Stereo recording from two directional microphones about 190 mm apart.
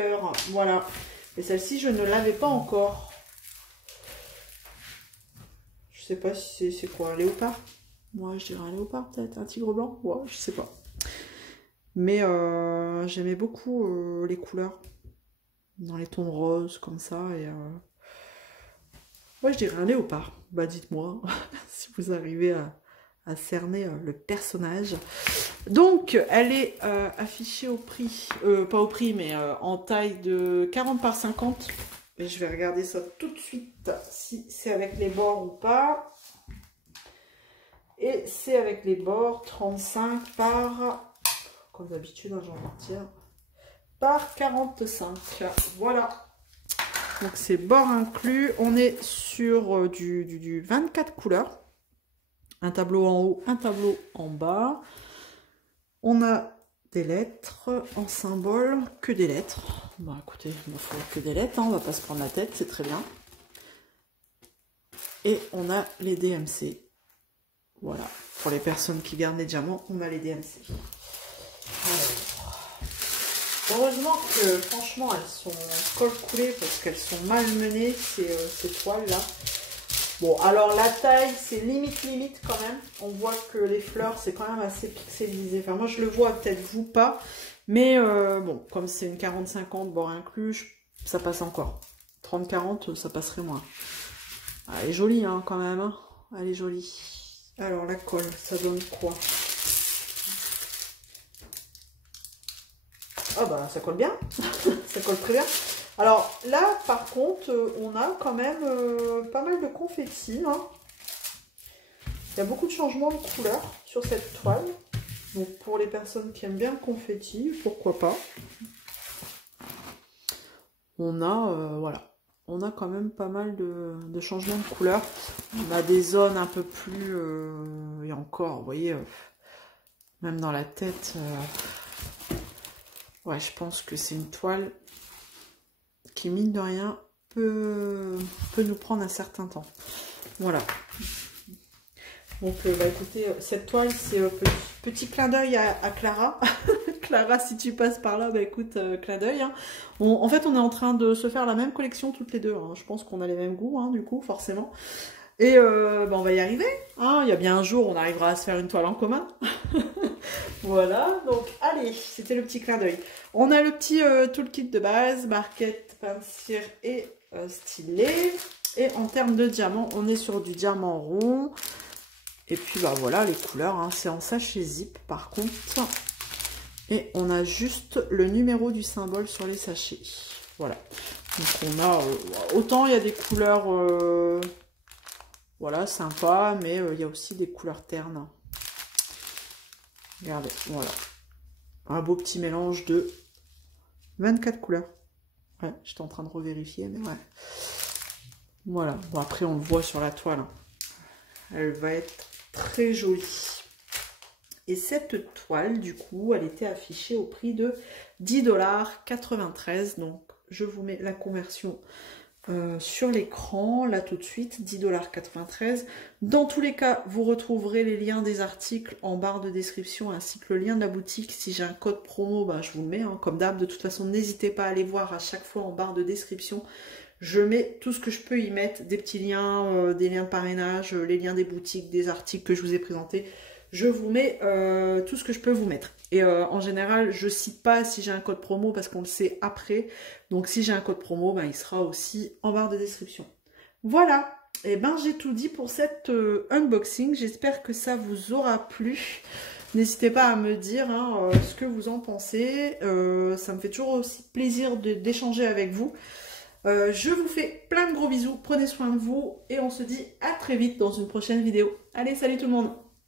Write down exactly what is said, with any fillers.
Voilà. Et celle-ci, je ne l'avais pas encore. Je sais pas si c'est quoi, un léopard. Moi, je dirais un léopard peut-être, un tigre blanc. Ouais, je sais pas. Mais euh, j'aimais beaucoup euh, les couleurs. Dans les tons roses, comme ça. Et euh... ouais, je dirais un léopard. Bah, dites-moi si vous arrivez à, à cerner euh, le personnage. Donc, elle est euh, affichée au prix, euh, pas au prix, mais euh, en taille de quarante par cinquante. Et je vais regarder ça tout de suite, si c'est avec les bords ou pas. Et c'est avec les bords, trente-cinq par, comme d'habitude, hein, j'en retire, par quarante-cinq. Voilà. Donc, c'est bord inclus. On est sur euh, du, du, du vingt-quatre couleurs. Un tableau en haut, un tableau en bas. On a des lettres en symbole, que des lettres. Bon, écoutez, il me faut que des lettres, hein, on va pas se prendre la tête, c'est très bien. Et on a les D M C. Voilà, pour les personnes qui gardent les diamants, on a les D M C. Alors, heureusement que, franchement, elles sont colle coulées parce qu'elles sont mal menées, ces, euh, ces toiles-là. Bon, alors la taille, c'est limite, limite quand même. On voit que les fleurs, c'est quand même assez pixelisé. Enfin, moi, je le vois, peut-être vous pas. Mais euh, bon, comme c'est une quarante cinquante, bord inclus, ça passe encore. trente quarante, ça passerait moins. Ah, elle est jolie, hein, quand même. Hein. Elle est jolie. Alors, la colle, ça donne quoi? Ah bah, ça colle bien. Ça colle très bien. Alors là, par contre, on a quand même euh, pas mal de confettis. Hein. Il y a beaucoup de changements de couleur sur cette toile. Donc pour les personnes qui aiment bien le confetti, pourquoi pas. On a, euh, voilà, on a quand même pas mal de, de changements de couleur. On a des zones un peu plus... Euh, et encore, vous voyez, euh, même dans la tête... Euh, ouais, je pense que c'est une toile... qui, mine de rien, peut, peut nous prendre un certain temps. Voilà. Donc, euh, bah, écoutez, cette toile, c'est euh, petit, petit clin d'œil à, à Clara. Clara, si tu passes par là, bah écoute, euh, clin d'œil. Hein. En fait, on est en train de se faire la même collection toutes les deux. Hein. Je pense qu'on a les mêmes goûts, hein, du coup, forcément. Et euh, bah, on va y arriver. Hein. Il y a bien un jour, on arrivera à se faire une toile en commun. Voilà, donc allez, c'était le petit clin d'œil. On a le petit euh, toolkit de base, barquette, pince, cire et euh, stylet. Et en termes de diamant, on est sur du diamant rond. Et puis bah voilà, les couleurs, hein, c'est en sachet zip par contre. Et on a juste le numéro du symbole sur les sachets. Voilà. Donc on a, euh, autant il y a des couleurs, euh, voilà, sympas, mais euh, il y a aussi des couleurs ternes. Regardez, voilà. Un beau petit mélange de vingt-quatre couleurs. Ouais, j'étais en train de revérifier, mais ouais. Voilà. Bon, après, on le voit sur la toile. Hein. Elle va être très jolie. Et cette toile, du coup, elle était affichée au prix de dix dollars quatre-vingt-treize. Donc, je vous mets la conversion euh, sur l'écran, là tout de suite, dix dollars quatre-vingt-treize. Dans tous les cas, vous retrouverez les liens des articles en barre de description, ainsi que le lien de la boutique. Si j'ai un code promo, bah, je vous le mets, hein, comme d'hab. De toute façon, n'hésitez pas à aller voir à chaque fois en barre de description. Je mets tout ce que je peux y mettre, des petits liens, euh, des liens de parrainage, euh, les liens des boutiques, des articles que je vous ai présentés. Je vous mets euh, tout ce que je peux vous mettre. Et euh, en général, je ne cite pas si j'ai un code promo parce qu'on le sait après. Donc si j'ai un code promo, ben, il sera aussi en barre de description. Voilà, et ben j'ai tout dit pour cette euh, unboxing. J'espère que ça vous aura plu. N'hésitez pas à me dire hein, euh, ce que vous en pensez. Euh, ça me fait toujours aussi plaisir d'échanger avec vous. Euh, je vous fais plein de gros bisous. Prenez soin de vous et on se dit à très vite dans une prochaine vidéo. Allez, salut tout le monde!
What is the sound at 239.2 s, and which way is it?
Speech, 55° right (ahead or behind).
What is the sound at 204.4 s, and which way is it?
Speech, 45° right (ahead or behind).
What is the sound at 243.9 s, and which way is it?
Speech, 45° right (ahead or behind).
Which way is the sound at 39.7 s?
35° right (ahead or behind).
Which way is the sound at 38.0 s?
25° right (ahead or behind).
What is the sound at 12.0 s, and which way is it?
Speech, 45° right (ahead or behind).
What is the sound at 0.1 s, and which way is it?
Speech, 45° right (ahead or behind).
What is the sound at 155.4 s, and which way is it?
Speech, 55° right (ahead or behind).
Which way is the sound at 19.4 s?
45° right (ahead or behind).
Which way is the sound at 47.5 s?
50° right (ahead or behind).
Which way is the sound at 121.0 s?
20° right (ahead or behind).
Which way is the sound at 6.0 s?
40° right (ahead or behind).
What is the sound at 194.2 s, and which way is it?
Speech, 45° right (ahead or behind).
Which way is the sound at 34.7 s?
55° right (ahead or behind).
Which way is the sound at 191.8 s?
20° right (ahead or behind).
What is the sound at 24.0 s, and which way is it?
Speech, 45° right (ahead or behind).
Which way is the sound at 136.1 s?
20° right (ahead or behind).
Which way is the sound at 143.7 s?
25° right (ahead or behind).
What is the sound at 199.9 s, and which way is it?
Speech, 40° right (ahead or behind).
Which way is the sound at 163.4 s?
50° right (ahead or behind).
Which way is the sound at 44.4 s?
50° right (ahead or behind).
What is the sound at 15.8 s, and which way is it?
Speech, 45° right (ahead or behind).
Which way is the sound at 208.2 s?
50° right (ahead or behind).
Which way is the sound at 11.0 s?
45° right (ahead or behind).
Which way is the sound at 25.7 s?
55° right (ahead or behind).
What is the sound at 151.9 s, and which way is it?
A woman's voice, 40° right (ahead or behind).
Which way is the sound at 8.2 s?
30° right (ahead or behind).